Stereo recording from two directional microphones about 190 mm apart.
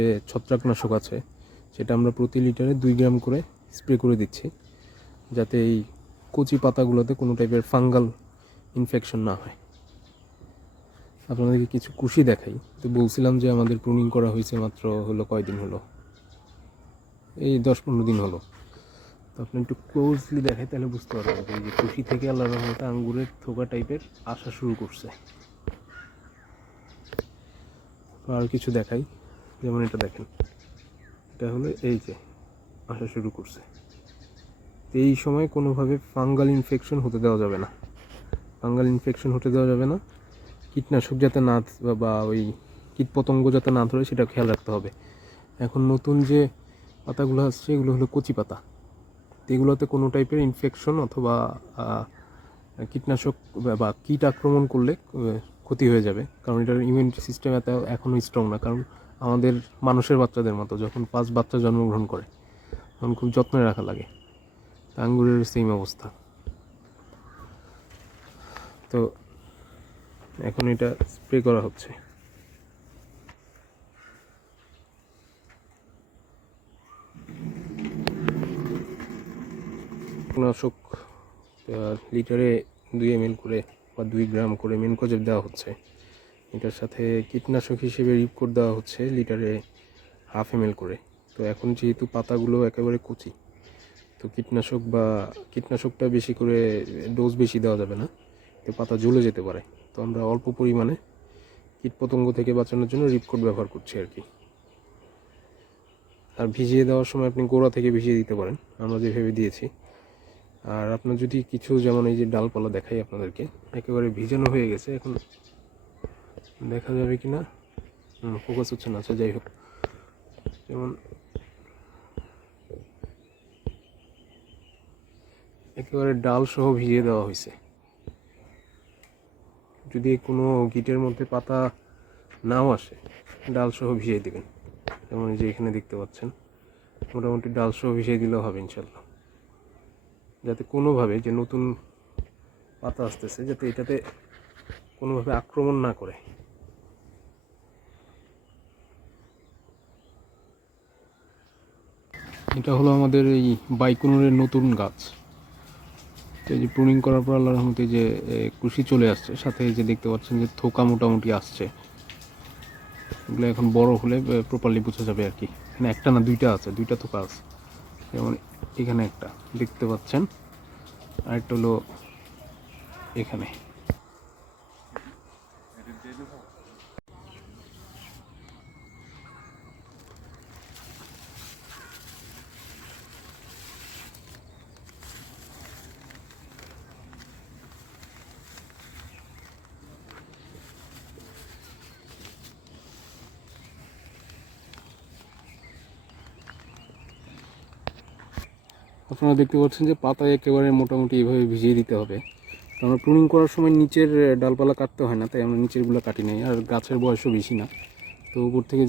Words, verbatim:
ছত্রাকনাশক আছে সেটা আমরা প্রতি লিটারে দুই গ্রাম করে স্প্রে করে দিচ্ছি, যাতে এই কচি পাতাগুলোতে কোনো টাইপের ফাঙ্গাল ইনফেকশন না হয়। আপনাদেরকে কিছু কুশি দেখাই। তো বলছিলাম যে আমাদের প্রুনিং করা হয়েছে মাত্র হলো কয়দিন হলো, এই দশ পনেরো দিন হলো। তো আপনি একটু ক্লোজলি দেখাই তাহলে বুঝতে পারবেন যে এই যে কুশি থেকে আল্লাহর রহমতে আঙ্গুরের থোকা টাইপের আসা শুরু করছে। আর কিছু দেখাই, যেমন এটা দেখেন, এটা হলো এই যে আসা শুরু করছে। এই সময় কোনোভাবে ফাঙ্গাল ইনফেকশন হতে দেওয়া যাবে না, ফাঙ্গাল ইনফেকশন হতে দেওয়া যাবে না। কীটনাশক যাতে না বা ওই কীটপতঙ্গ যাতে না ধরে সেটা খেয়াল রাখতে হবে। এখন নতুন যে পাতাগুলো আসছে এগুলো হলো কচি পাতা, এগুলোতে কোনো টাইপের ইনফেকশন অথবা কীটনাশক বা কীট আক্রমণ করলে ক্ষতি হয়ে যাবে, কারণ এটার ইমিউনিটি সিস্টেম এত এখনও স্ট্রং না। কারণ আমাদের মানুষের বাচ্চাদের মতো যখন পাঁচ বাচ্চা জন্মগ্রহণ করে তখন খুব যত্নে রাখা লাগে, আঙ্গুরের সেম অবস্থা। তো এখন এটা স্প্রে করা হচ্ছে। কীটনাশক লিটারে দুই এম এল করে বা দুই গ্রাম করে মেনকোজেব দেওয়া হচ্ছে। এটার সাথে কীটনাশক হিসেবে রিপকোট দেওয়া হচ্ছে লিটারে হাফ এম এল করে। তো এখন যেহেতু পাতাগুলো একেবারে কচি, তো কীটনাশক বা কীটনাশকটা বেশি করে ডোজ বেশি দেওয়া যাবে না, তো পাতা জ্বলে যেতে পারে। তো আমরা অল্প পরিমাণে কীটপতঙ্গ থেকে বাঁচানোর জন্য রিপকোট ব্যবহার করছি আর কি। আর ভিজিয়ে দেওয়ার সময় আপনি গোড়া থেকে ভিজিয়ে দিতে পারেন, আমরা যেভাবে দিয়েছি। আর আপনার যদি কিছু, যেমন এই যে ডালপালা দেখাই আপনাদেরকে, একেবারে ভিজানো হয়ে গেছে, এখন দেখা যাবে কি না ফোকাস হচ্ছে না, আচ্ছা যাই হোক, যেমন একেবারে ডাল সহ ভিজিয়ে দেওয়া হয়েছে। যদি কোনো গিটের মধ্যে পাতা নাও আসে ডাল সহ ভিজিয়ে দেবেন, যেমন এই যে এখানে দেখতে পাচ্ছেন, মোটামুটি ডাল সহ ভিজিয়ে দিলেও হবে ইনশাল্লাহ, যাতে কোনোভাবে যে নতুন পাতা আসতেছে যাতে এটাতে কোনোভাবে আক্রমণ না করে। এটা হলো আমাদের এই বাইকুনুরের নতুন গাছ। এই যে প্রুনিং করার পর আল্লাহর রহমতে যে কুশি চলে আসছে, সাথে যে দেখতে পাচ্ছেন যে থোকা মোটামুটি আসছে, এগুলো এখন বড় হলে প্রপারলি বোঝা যাবে আর কি। এখানে একটা না দুইটা আছে, দুইটা থোকা আছে, যেমন এখানে একটা দেখতে পাচ্ছেন, আর একটা হলো এখানে। আপনারা দেখতে পাচ্ছেন যে পাতায় একেবারে মোটামুটি এইভাবে ভিজিয়ে দিতে হবে। তো আমরা প্রুনিং করার সময় নিচের ডালপালা কাটতে হয় না, তাই আমরা নিচেরগুলো কাটি নাই। আর গাছের বয়সও বেশি না, তো উপর থেকে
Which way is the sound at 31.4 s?
15° left (ahead or behind).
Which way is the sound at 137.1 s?
10° left (ahead or behind).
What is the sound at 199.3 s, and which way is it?
Speech, 20° left (ahead or behind).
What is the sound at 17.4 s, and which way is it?
Speech, 30° left (ahead or behind).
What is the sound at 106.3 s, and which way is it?
Speech, 10° left (ahead or behind).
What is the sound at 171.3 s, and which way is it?
Speech, 10° left (ahead or behind).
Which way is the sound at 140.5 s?
10° left (ahead or behind).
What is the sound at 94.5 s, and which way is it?
Speech, 10° left (ahead or behind).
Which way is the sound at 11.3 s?
25° left (ahead or behind).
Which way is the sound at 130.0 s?
10° left (ahead or behind).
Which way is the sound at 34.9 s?
15° left (ahead or behind).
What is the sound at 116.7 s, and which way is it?
Speech, 15° left (ahead or behind).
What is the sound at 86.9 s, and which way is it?
Speech, 15° left (ahead or behind).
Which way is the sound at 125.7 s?
10° left (ahead or behind).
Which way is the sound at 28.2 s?
30° left (ahead or behind).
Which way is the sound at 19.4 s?
15° left (ahead or behind).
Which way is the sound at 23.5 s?
5° left (ahead or behind).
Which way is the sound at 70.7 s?
15° left (ahead or behind).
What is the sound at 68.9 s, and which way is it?
Speech, 15° left (ahead or behind).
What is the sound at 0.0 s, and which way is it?
Speech, 25° left (ahead or behind).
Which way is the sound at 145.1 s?
10° left (ahead or behind).